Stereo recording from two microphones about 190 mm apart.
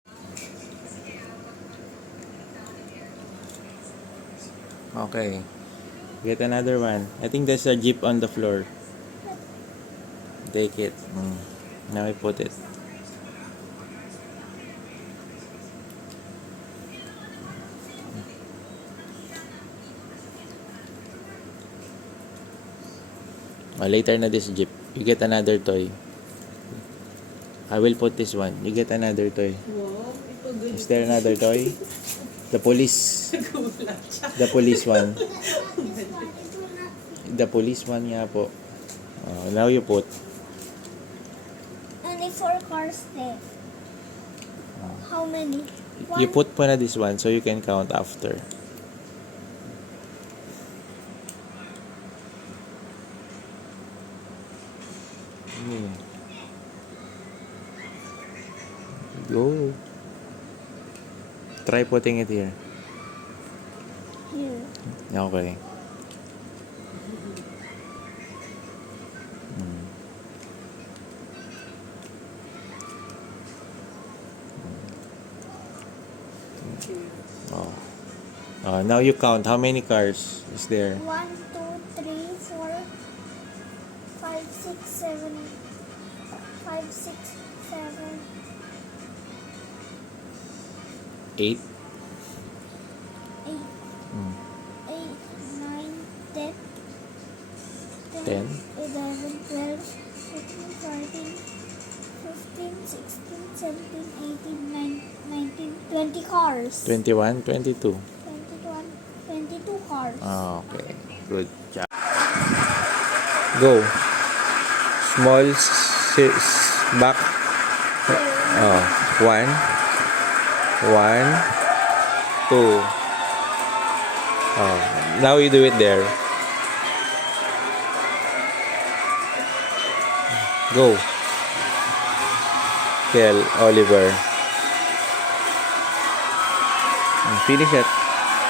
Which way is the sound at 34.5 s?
45° left (ahead or behind).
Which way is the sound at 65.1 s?
40° left (ahead or behind).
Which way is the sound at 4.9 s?
20° left (ahead or behind).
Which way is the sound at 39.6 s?
30° left (ahead or behind).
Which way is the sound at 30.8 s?
45° left (ahead or behind).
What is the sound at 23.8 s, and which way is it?
Speech, 25° left (ahead or behind).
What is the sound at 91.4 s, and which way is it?
Speech, 25° left (ahead or behind).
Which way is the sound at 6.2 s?
40° left (ahead or behind).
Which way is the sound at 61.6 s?
55° left (ahead or behind).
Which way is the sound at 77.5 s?
40° left (ahead or behind).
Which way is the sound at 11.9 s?
30° left (ahead or behind).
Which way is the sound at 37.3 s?
45° left (ahead or behind).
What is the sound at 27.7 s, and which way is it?
Speech, 30° left (ahead or behind).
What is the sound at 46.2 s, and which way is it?
Speech, 30° left (ahead or behind).